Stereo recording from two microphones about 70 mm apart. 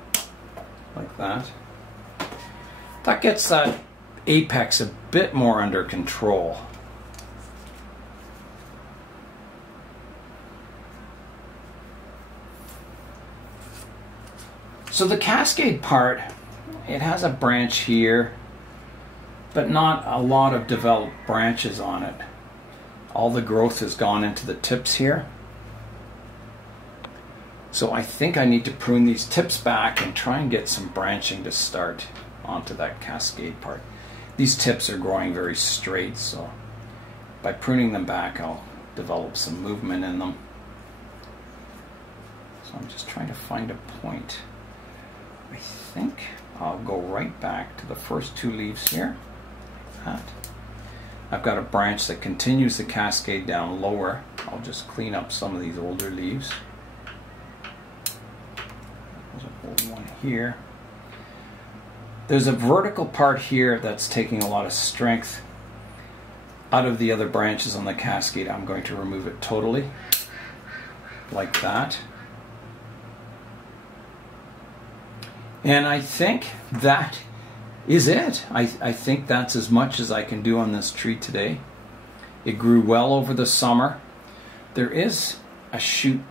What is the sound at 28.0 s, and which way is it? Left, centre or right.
Speech, left.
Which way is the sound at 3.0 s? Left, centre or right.
Left.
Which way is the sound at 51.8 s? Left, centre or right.
Left.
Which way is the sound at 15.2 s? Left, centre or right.
Left.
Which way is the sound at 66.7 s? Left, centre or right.
Left.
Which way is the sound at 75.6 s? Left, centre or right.
Left.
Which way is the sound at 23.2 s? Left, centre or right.
Left.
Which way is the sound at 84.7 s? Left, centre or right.
Left.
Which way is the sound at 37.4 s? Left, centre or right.
Left.